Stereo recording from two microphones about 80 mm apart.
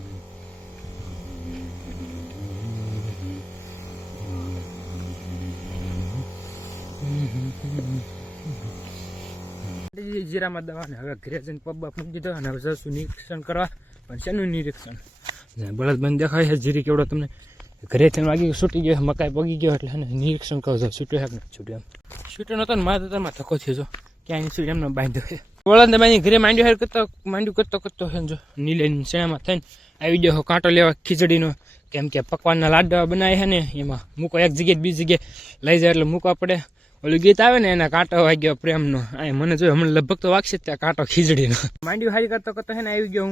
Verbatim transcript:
જીરામાં દવાને હવે ઘરે જઈને પબ્બા મૂકી દીધો અને હવે જશું નિરીક્ષણ કરવા. પણ શેનું નિરીક્ષણ? બળદ બંધ દેખાય છે જીરી કેવડો તમને ઘરે થઈને વાગી છૂટી ગયો, મકાઈ પગી ગયો એટલે નિરીક્ષણ કરો છો છૂટ્યો છે કે છૂટ્યો એમ છૂટ્યો નતો ને મારે તો તમારે ધક્કો થયો છો ક્યાંય છૂટ એમને બાંધ્યો છે. બળદને બાંધી ઘરે માંડ્યો હેર કરતો માંડ્યું કરતો કરતો છે જો નીલે શેણામાં થઈને આવી ગયો કાંટો લેવા ખીચડીનો, કેમ કે પકવાનના લાડવા બનાવે છે ને એમાં મૂકો એક જગ્યાએ બીજી જગ્યાએ લઈ જાય એટલે મૂકવા પડે. ઓલું ગીત આવે ને એના કાંટો વાગ્યો પ્રેમનો, મને જોયું હમણાં લગભગ તો વાગશે ત્યાં કાંટો ખીચડીનો. માંડ્યું હારી કરતો કરતો છે ને આવી ગયો હું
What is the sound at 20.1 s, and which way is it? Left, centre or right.
Speech, right.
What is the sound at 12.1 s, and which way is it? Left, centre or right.
Speech, left.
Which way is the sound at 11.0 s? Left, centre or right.
Left.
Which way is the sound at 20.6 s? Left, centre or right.
Right.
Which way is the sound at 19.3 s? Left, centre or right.
Right.